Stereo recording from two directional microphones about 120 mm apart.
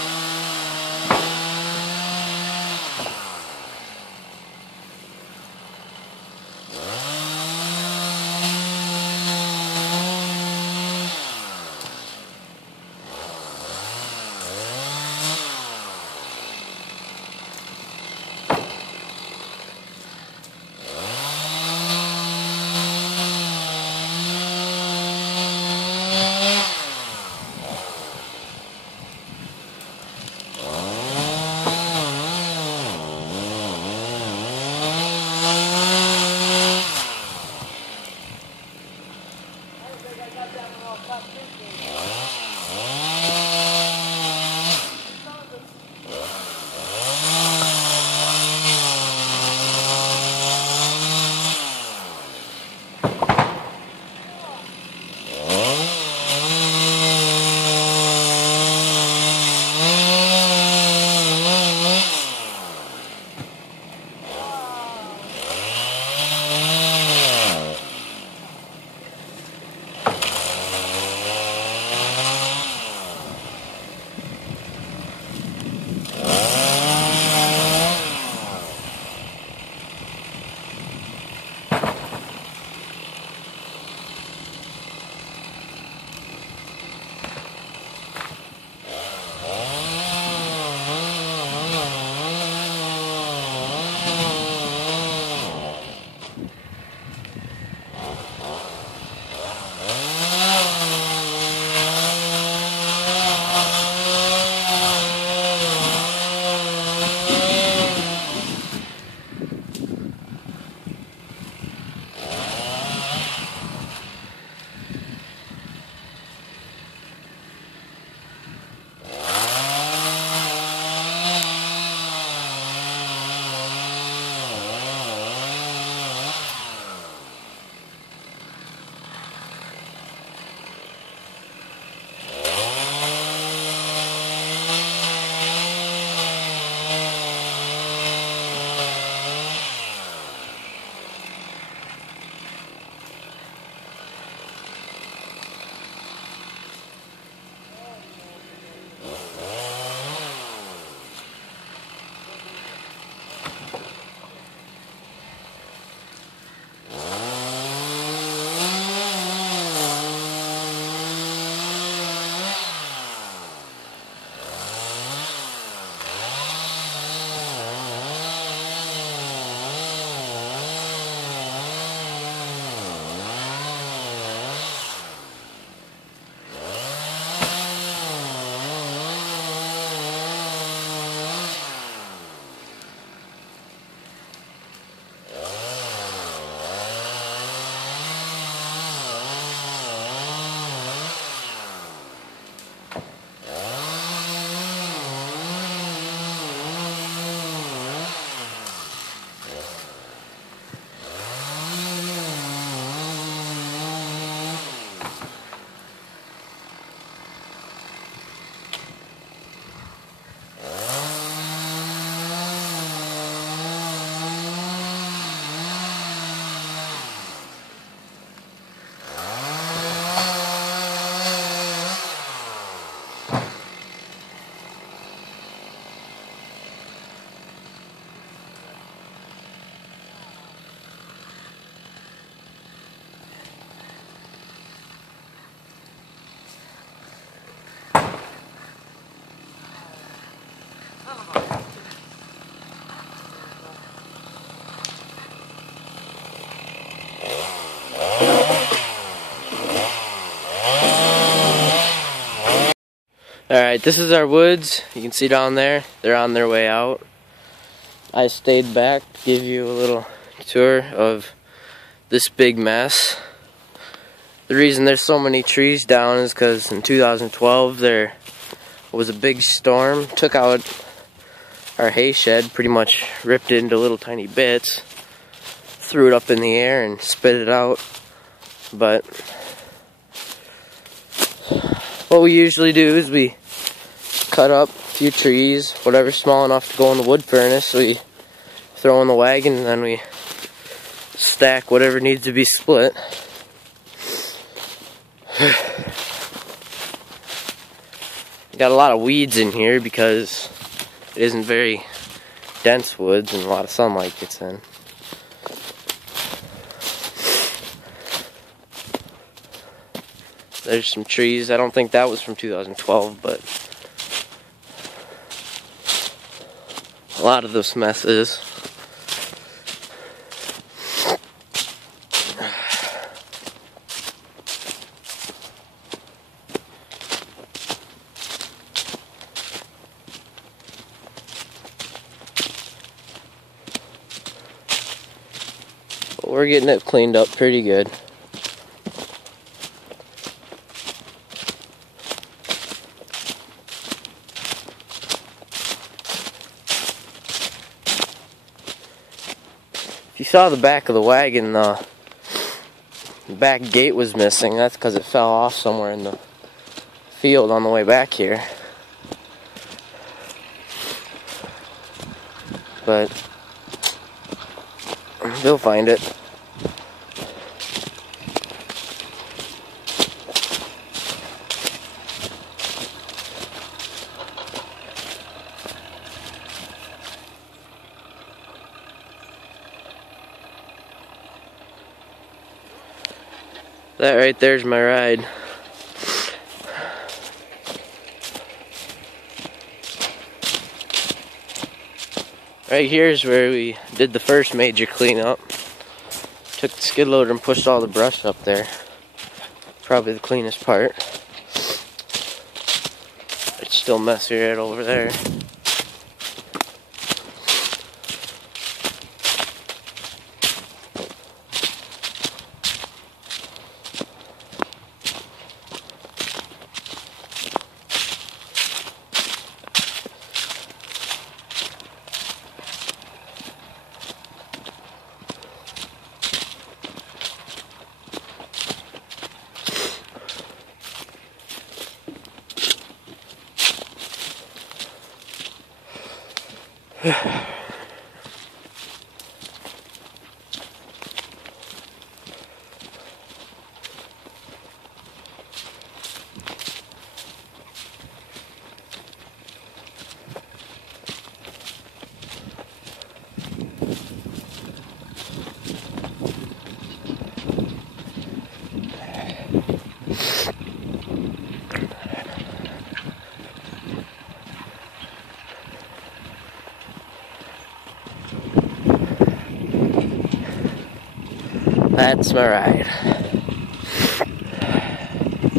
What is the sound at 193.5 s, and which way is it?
Chainsaw, 40° left (ahead or behind).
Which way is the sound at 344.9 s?
10° right (ahead or behind).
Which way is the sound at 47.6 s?
55° left (ahead or behind).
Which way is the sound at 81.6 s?
10° left (ahead or behind).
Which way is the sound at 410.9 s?
5° right (ahead or behind).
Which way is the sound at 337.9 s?
5° right (ahead or behind).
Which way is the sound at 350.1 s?
20° left (ahead or behind).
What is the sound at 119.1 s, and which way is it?
Chainsaw, 50° left (ahead or behind).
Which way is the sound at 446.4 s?
50° left (ahead or behind).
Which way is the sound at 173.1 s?
45° left (ahead or behind).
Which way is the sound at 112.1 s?
55° left (ahead or behind).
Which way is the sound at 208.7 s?
55° left (ahead or behind).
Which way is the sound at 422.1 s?
10° left (ahead or behind).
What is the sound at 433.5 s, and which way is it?
Walk, centre (ahead or behind).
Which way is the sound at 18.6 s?
50° left (ahead or behind).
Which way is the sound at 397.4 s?
20° left (ahead or behind).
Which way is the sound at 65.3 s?
65° left (ahead or behind).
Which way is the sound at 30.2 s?
55° left (ahead or behind).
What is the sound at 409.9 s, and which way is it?
Walk, 10° left (ahead or behind).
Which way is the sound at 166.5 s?
50° left (ahead or behind).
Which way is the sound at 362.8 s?
25° left (ahead or behind).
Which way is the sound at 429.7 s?
Centre (ahead or behind).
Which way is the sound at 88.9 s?
60° left (ahead or behind).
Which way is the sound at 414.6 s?
10° right (ahead or behind).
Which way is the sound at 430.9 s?
5° left (ahead or behind).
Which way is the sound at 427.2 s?
10° right (ahead or behind).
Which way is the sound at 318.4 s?
5° right (ahead or behind).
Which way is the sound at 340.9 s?
5° left (ahead or behind).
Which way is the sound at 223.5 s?
35° left (ahead or behind).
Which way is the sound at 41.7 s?
60° left (ahead or behind).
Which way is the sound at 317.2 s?
10° right (ahead or behind).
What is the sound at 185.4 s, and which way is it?
Chainsaw, 40° left (ahead or behind).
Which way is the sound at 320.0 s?
10° left (ahead or behind).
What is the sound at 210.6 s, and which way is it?
Chainsaw, 35° left (ahead or behind).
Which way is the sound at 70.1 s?
65° left (ahead or behind).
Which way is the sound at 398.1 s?
35° left (ahead or behind).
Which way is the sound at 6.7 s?
45° left (ahead or behind).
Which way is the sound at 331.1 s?
5° right (ahead or behind).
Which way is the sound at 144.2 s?
55° left (ahead or behind).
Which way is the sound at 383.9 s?
5° left (ahead or behind).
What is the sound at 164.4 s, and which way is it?
Chainsaw, 45° left (ahead or behind).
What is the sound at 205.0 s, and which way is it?
Vehicle, 10° left (ahead or behind).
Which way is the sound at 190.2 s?
45° left (ahead or behind).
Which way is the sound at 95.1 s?
60° left (ahead or behind).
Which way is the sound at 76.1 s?
70° left (ahead or behind).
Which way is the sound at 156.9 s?
50° left (ahead or behind).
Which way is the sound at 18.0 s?
50° left (ahead or behind).